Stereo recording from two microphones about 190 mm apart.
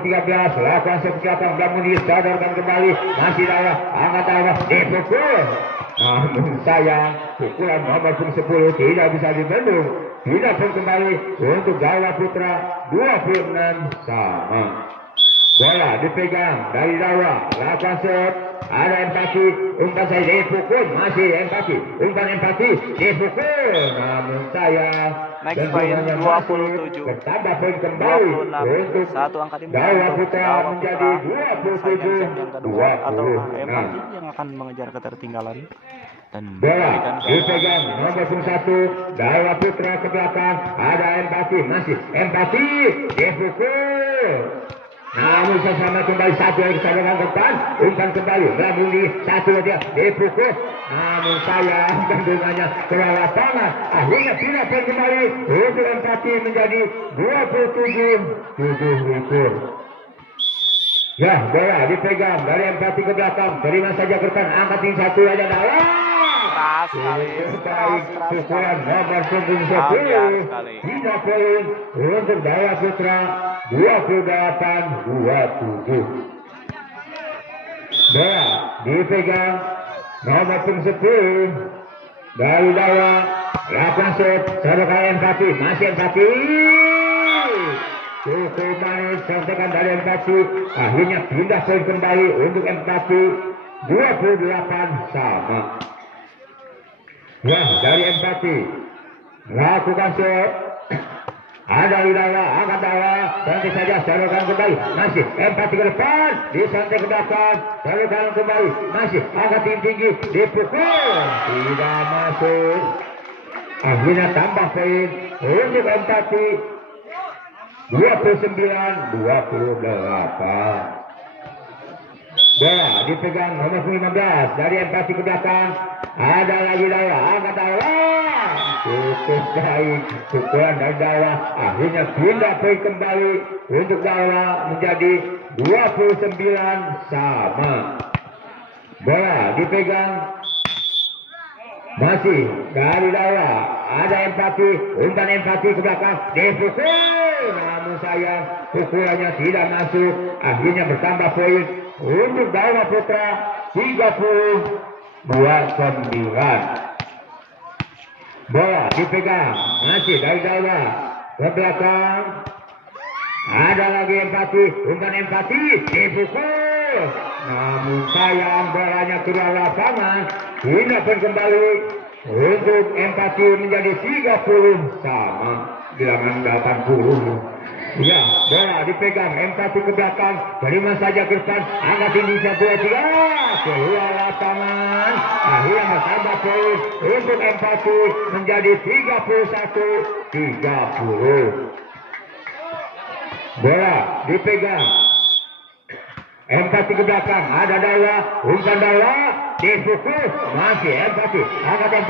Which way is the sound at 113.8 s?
50° right (ahead or behind).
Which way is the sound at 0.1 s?
50° right (ahead or behind).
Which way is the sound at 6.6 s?
55° right (ahead or behind).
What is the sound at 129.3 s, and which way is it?
Music, 55° right (ahead or behind).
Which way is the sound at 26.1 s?
50° right (ahead or behind).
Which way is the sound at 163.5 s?
50° right (ahead or behind).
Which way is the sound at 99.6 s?
50° right (ahead or behind).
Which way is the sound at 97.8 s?
60° right (ahead or behind).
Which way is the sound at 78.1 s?
60° right (ahead or behind).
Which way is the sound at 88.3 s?
55° right (ahead or behind).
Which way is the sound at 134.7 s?
50° right (ahead or behind).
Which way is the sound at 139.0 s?
50° right (ahead or behind).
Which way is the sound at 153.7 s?
35° right (ahead or behind).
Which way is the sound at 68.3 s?
50° right (ahead or behind).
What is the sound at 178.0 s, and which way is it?
A man's voice, 65° right (ahead or behind).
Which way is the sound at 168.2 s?
50° right (ahead or behind).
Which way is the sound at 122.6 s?
60° right (ahead or behind).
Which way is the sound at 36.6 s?
55° right (ahead or behind).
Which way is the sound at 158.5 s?
50° right (ahead or behind).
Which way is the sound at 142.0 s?
55° right (ahead or behind).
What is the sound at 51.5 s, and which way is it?
Speech, 50° right (ahead or behind).